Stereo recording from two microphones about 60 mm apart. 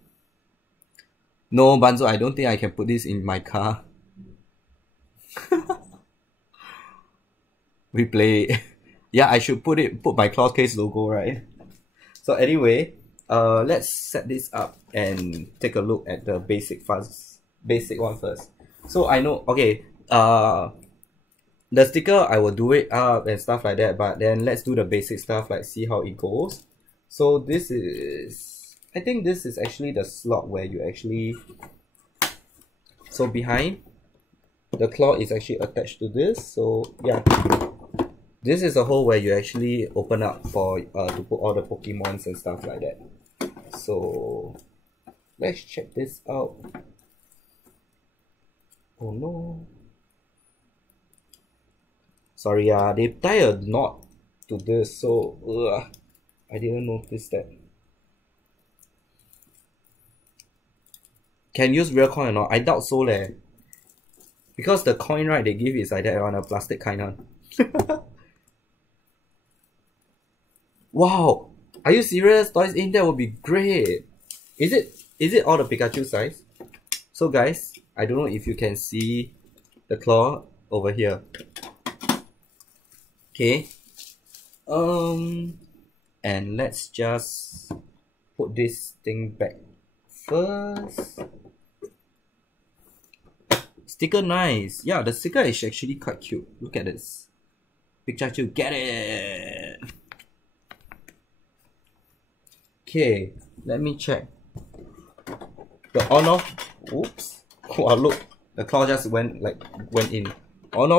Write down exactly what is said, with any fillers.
No, Banzo, I don't think I can put this in my car. We play. Yeah, I should put it put my Claw Case logo, right? So anyway, uh let's set this up and take a look at the basic first basic one first. So I know, okay, uh the sticker I will do it up and stuff like that, but then let's do the basic stuff, like see how it goes. So this is, I think this is actually the slot where you actually, so behind the claw is actually attached to this. So yeah, this is a hole where you actually open up for uh, to put all the Pokemons and stuff like that. So let's check this out. Oh no. Sorry, uh, they tie a knot to this, so ugh, I didn't notice that. Can use real coin or not? I doubt so leh. Because the coin, right, they give is like that on a plastic kind of. Wow, are you serious? Toys in there would be great. Is it is it all the Pikachu size? So guys, I don't know if you can see the claw over here. Okay. Um and let's just put this thing back first. Sticker nice. Yeah, the sticker is actually quite cute. Look at this. Pikachu, get it! Okay, let me check. The on off. Oops. Oh look, the claw just went like went in. On off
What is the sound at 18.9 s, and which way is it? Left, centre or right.
Speech, left.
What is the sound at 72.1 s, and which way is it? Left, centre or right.
Speech, centre.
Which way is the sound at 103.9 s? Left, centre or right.
Left.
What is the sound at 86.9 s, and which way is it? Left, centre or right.
Speech, centre.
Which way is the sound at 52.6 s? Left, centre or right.
Left.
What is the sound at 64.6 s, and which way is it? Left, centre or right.
Speech, left.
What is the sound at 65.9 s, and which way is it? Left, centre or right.
Speech, left.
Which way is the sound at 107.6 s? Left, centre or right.
Centre.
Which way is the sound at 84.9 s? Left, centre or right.
Centre.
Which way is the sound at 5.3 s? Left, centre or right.
Centre.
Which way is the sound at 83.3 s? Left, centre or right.
Centre.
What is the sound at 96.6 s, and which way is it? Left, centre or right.
Speech, right.